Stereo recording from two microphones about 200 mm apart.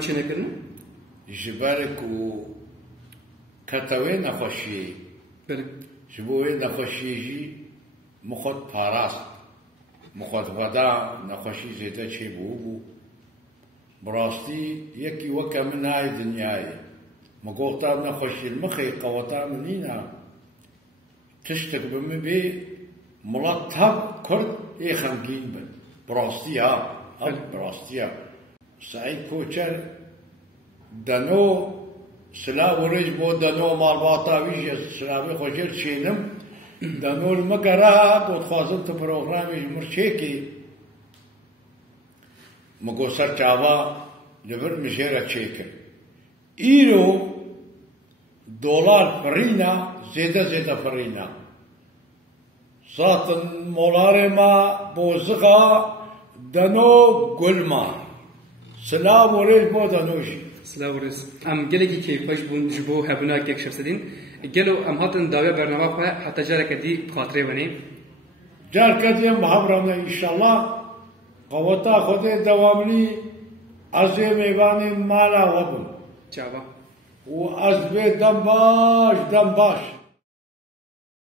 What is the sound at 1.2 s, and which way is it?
A man's voice, 40° right (ahead or behind).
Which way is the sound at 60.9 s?
55° right (ahead or behind).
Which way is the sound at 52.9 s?
40° right (ahead or behind).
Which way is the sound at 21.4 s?
40° right (ahead or behind).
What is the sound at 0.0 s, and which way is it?
A man's voice, 60° right (ahead or behind).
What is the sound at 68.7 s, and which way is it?
A man's voice, 40° right (ahead or behind).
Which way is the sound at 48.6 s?
40° right (ahead or behind).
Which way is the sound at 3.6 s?
40° right (ahead or behind).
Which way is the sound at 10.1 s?
45° right (ahead or behind).